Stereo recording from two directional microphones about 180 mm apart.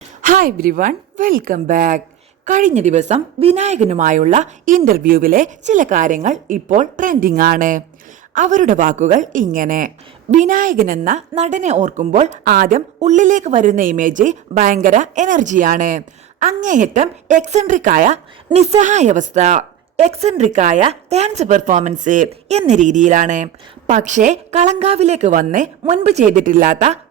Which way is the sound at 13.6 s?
45° right (ahead or behind).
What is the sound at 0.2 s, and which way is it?
A woman's voice, 50° right (ahead or behind).